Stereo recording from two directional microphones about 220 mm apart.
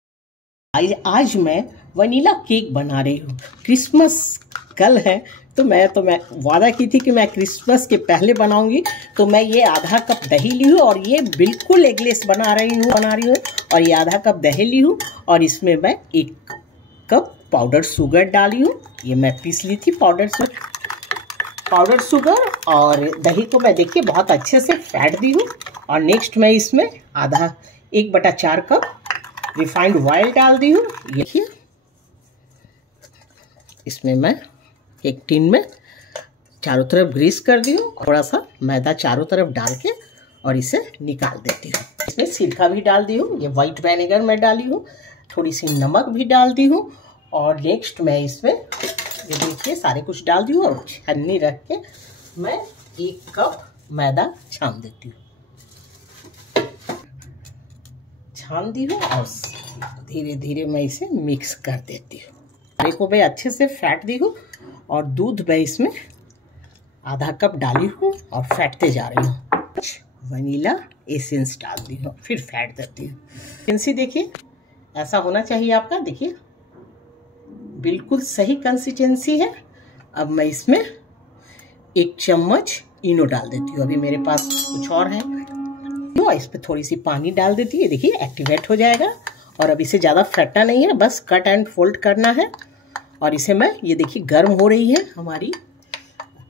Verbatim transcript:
आज मैं vanilla cake बना रही हूँ। क्रिसमस कल है तो मैं तो मैं वादा की थी कि मैं क्रिसमस के पहले बनाऊंगी। तो मैं ये आधा कप दही ली हूँ और ये बिल्कुल एगलेस बना रही हूँ बना रही हूँ और ये आधा कप दही ली हूँ और इसमें मैं एक कप पाउडर शुगर डाली हूँ। ये मैं पीस ली थी पाउडर शुगर पाउडर शुगर और दही को मैं देखिए बहुत अच्छे से फेंट दी हूँ। और नेक्स्ट मैं इसमें आधा एक बटा चार कप रिफाइंड ऑयल डाल दी हूँ। देखिए इसमें मैं एक टिन में चारों तरफ ग्रीस कर दी हूँ। थोड़ा सा मैदा चारों तरफ डाल के और इसे निकाल देती हूँ। इसमें सिरका भी डाल दी हूँ। ये वाइट विनेगर मैं डाली हूँ। थोड़ी सी नमक भी डाल दी हूँ और नेक्स्ट मैं इसमें ये देखिए सारे कुछ डाल दी हूँ और छन्नी रख के मैं एक कप मैदा छान देती हूँ। छान दी हूँ और धीरे धीरे मैं इसे मिक्स कर देती हूँ। सारे को मैं अच्छे से फेंट दी हूँ और दूध मैं इसमें आधा कप डाली हूँ और फेंटते जा रही हूँ। कुछ वनीला एसेंस डाल दी हूँ फिर फेंट देती हूँ। एसेंसी देखिए ऐसा होना चाहिए आपका। देखिए बिल्कुल सही कंसिस्टेंसी है। अब मैं इसमें एक चम्मच इनो डाल देती हूँ। अभी मेरे पास कुछ और है तो इस पर थोड़ी सी पानी डाल देती है। देखिए एक्टिवेट हो जाएगा और अब इसे ज़्यादा फेंटना नहीं है, बस कट एंड फोल्ड करना है। और इसे मैं ये देखिए गर्म हो रही है हमारी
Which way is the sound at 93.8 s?
70° left (ahead or behind).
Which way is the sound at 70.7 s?
35° left (ahead or behind).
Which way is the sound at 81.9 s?
70° left (ahead or behind).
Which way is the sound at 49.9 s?
80° left.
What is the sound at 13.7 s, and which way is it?
Speech, 40° left (ahead or behind).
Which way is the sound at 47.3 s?
80° left.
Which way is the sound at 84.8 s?
70° left (ahead or behind).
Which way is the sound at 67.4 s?
80° left.